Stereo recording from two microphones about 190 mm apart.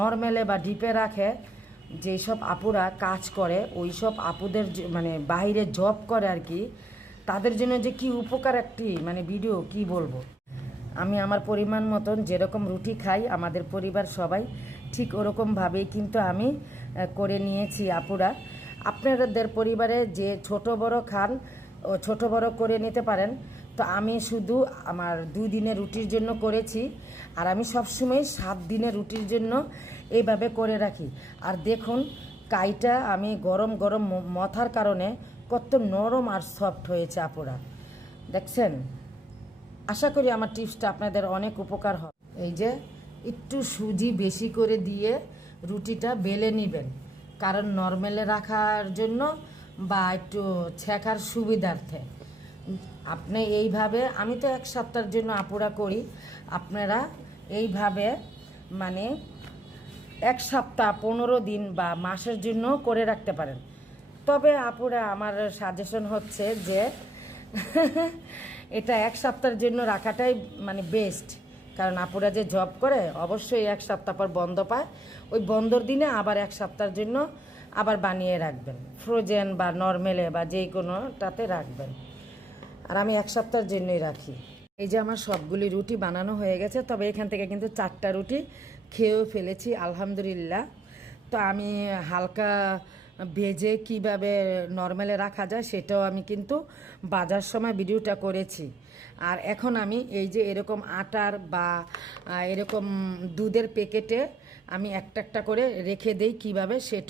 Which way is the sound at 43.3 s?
15° left (ahead or behind).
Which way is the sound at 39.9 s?
15° left (ahead or behind).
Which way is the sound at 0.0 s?
10° left (ahead or behind).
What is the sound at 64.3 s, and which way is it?
A woman's voice, 10° left (ahead or behind).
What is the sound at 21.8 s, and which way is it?
A woman's voice, 15° left (ahead or behind).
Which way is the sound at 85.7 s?
20° right (ahead or behind).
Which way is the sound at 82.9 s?
20° left (ahead or behind).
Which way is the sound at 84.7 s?
15° right (ahead or behind).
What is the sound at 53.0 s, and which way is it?
A woman's voice, 20° left (ahead or behind).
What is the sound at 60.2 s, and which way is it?
Speech, 10° left (ahead or behind).